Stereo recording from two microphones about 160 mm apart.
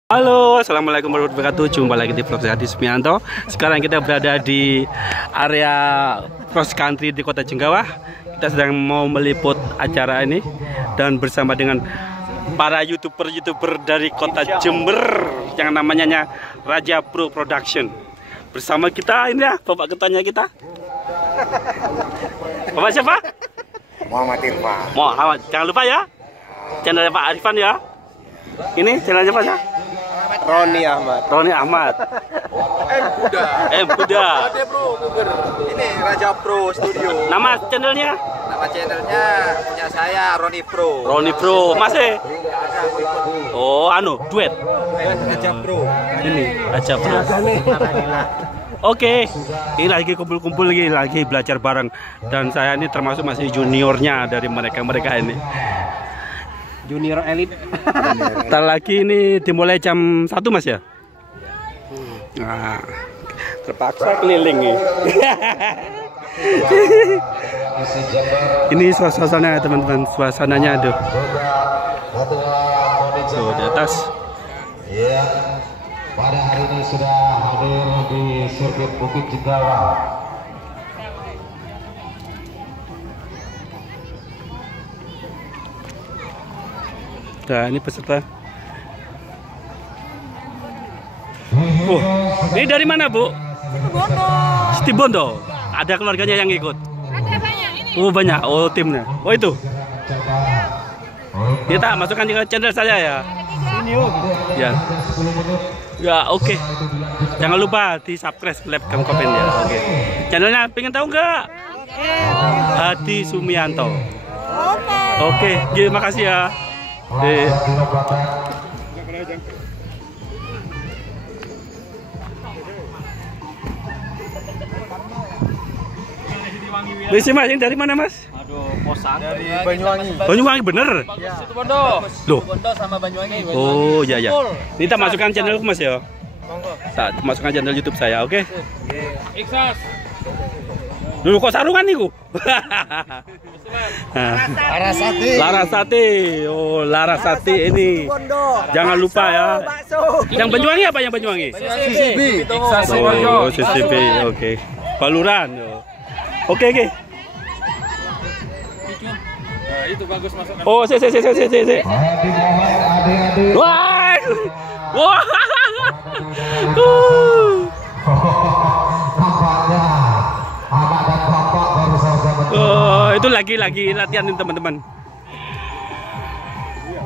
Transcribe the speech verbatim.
Halo, assalamualaikum warahmatullahi wabarakatuh. Jumpa lagi di vlog saya Adi Sumianto. Sekarang kita berada di area cross country di Kota Jenggawah. Kita sedang mau meliput acara ini dan bersama dengan para youtuber-youtuber dari Kota Jember yang namanya Raja Pro Production. Bersama kita ini ya, Bapak Ketuanya kita. Bapak siapa? Muhammad Irfan. Muhammad, jangan lupa ya. Channelnya Pak Irfan ya. Ini channelnya Pak ya. Roni Ahmad. Roni Ahmad. M Buda. M Buda. Ada bro, ini Raja Pro Studio. Nama channelnya? Nama channelnya punya saya Roni Pro. Roni Pro. Masih? Oh, anu, duet. Raja Pro. Ini Raja Pro. Oke, ini lagi kumpul-kumpul lagi, lagi belajar bareng. Dan saya ini termasuk masih juniornya dari mereka-mereka ini. Junior elit. Ntar lagi ini dimulai jam satu mas ya. Nah, terpaksa keliling nih. Ini suasananya teman-teman, suasananya aduh. Tuh di atas. Pada hari ini sudah hadir di sirkuit Bukit Jenggawah. Nah, ini peserta. Oh, ini dari mana Bu? Situbondo. Situbondo. Ada keluarganya yang ikut? Ada banyak ini. Oh banyak. Oh timnya. Oh itu. Kita masukkan di channel saya ya. Ya. Ya oke. Okay. Jangan lupa di subscribe, like, komen ya. Oke. Okay. Channelnya pengen tahu nggak? Adi Sumianto. Oke. Okay. Oke. Okay. Terima kasih ya. Eh. Besi mas, ini dari mana mas? Aduh, Posang. Dari Banyuwangi. Banyuwangi bener? Ya. Situbondo. Loh. Situbondo sama Banyuwangi. Oh ya ya. Ini kita masukkan channel mas ya. Monggo. Masukkan channel YouTube saya, oke? Okay? Ikhlas. Dulu kok sarungan niku? Larasati. Larasati. Oh, Larasati ini. Jangan lupa ya. Yang Banyuwangi apa yang Banyuwangi? C C B. Oh, C C B. Oke. Baluran. Oke, oke. Nah, itu bagus masukkan. Oh, si si si si si si. Wah. Wah. Oh, itu lagi-lagi latihan teman-teman.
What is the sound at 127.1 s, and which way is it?
Speech, 10° left (ahead or behind).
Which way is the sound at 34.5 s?
30° left (ahead or behind).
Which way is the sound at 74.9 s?
60° right (ahead or behind).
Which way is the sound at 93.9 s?
20° left (ahead or behind).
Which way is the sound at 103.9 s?
60° left (ahead or behind).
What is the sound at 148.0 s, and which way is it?
Speech, 25° right (ahead or behind).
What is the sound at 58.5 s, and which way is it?
A man's voice, 15° left (ahead or behind).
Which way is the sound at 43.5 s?
Centre (ahead or behind).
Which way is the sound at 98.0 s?
10° left (ahead or behind).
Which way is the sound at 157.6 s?
70° right (ahead or behind).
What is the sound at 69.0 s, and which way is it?
Speech, 20° left (ahead or behind).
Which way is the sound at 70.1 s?
10° left (ahead or behind).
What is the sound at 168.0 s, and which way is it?
Neigh, 15° right (ahead or behind).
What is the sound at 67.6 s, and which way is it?
Speech, 70° right (ahead or behind).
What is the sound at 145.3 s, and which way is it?
A man's voice, 20° left (ahead or behind).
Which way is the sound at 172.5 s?
5° left (ahead or behind).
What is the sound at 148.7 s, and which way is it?
A man's voice, 10° left (ahead or behind).